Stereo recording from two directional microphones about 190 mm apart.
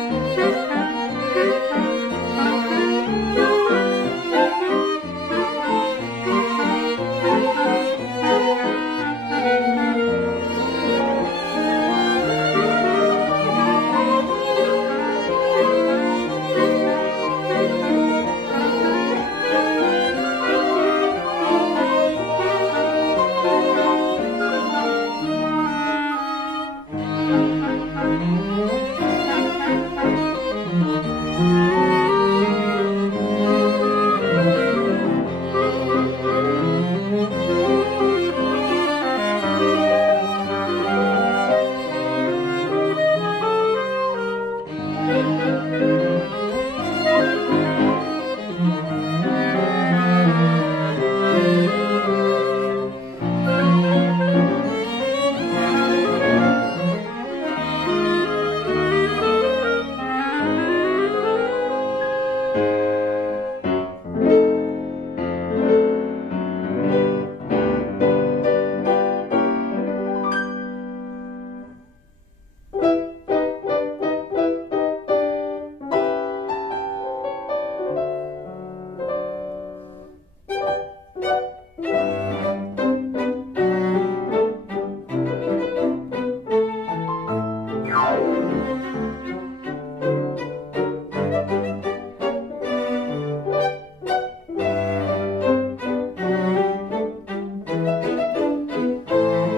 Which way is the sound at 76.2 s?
20° left (ahead or behind).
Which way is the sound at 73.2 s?
25° left (ahead or behind).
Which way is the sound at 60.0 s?
10° left (ahead or behind).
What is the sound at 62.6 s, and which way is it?
Music, 45° left (ahead or behind).